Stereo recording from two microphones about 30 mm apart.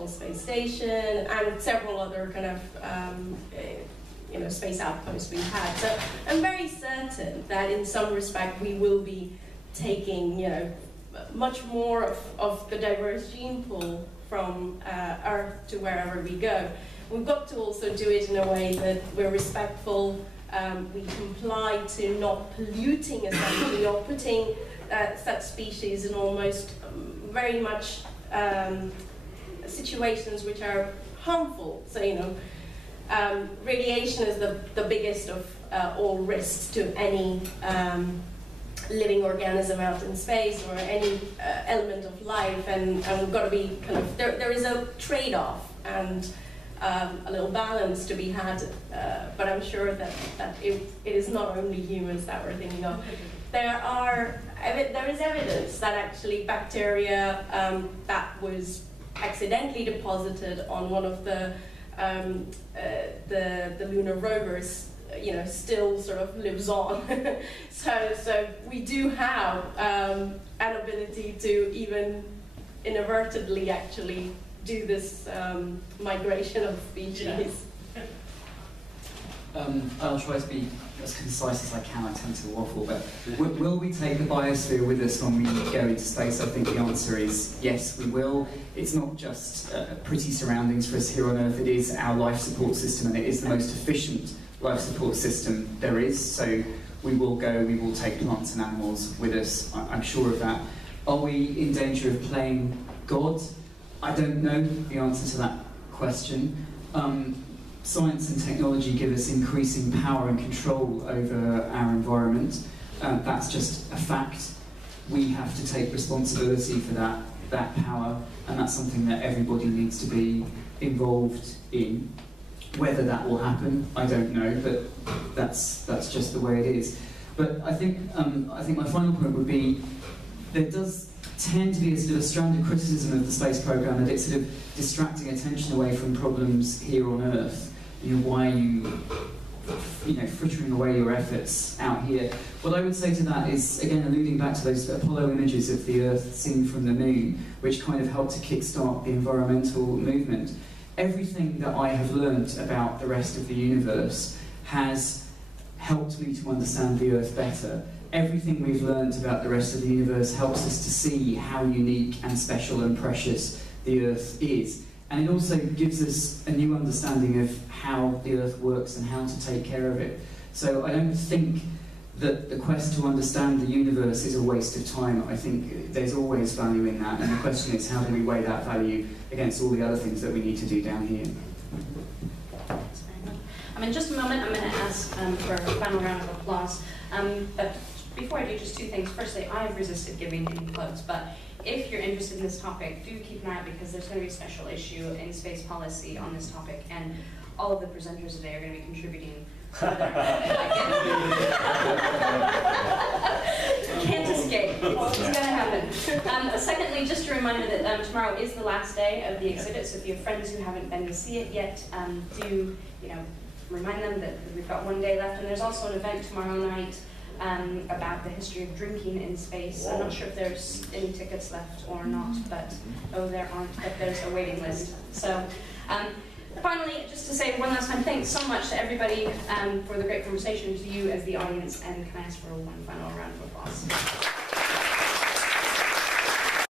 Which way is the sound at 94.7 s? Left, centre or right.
Centre.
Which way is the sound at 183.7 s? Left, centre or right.
Centre.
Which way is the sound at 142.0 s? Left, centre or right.
Centre.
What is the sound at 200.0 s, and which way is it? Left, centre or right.
Speech, centre.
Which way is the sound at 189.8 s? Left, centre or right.
Centre.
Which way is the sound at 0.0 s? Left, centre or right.
Centre.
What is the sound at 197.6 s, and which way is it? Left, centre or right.
Speech, centre.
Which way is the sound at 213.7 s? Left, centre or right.
Centre.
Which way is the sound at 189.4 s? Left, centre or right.
Centre.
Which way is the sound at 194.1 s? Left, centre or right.
Centre.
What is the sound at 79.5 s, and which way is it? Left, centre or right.
Speech, centre.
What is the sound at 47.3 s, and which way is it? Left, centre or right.
A woman's voice, centre.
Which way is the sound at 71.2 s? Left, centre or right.
Centre.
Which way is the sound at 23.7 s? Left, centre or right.
Centre.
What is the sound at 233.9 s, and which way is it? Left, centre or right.
Applause, centre.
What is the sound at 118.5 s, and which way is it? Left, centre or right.
A man's voice, centre.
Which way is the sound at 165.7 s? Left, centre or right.
Centre.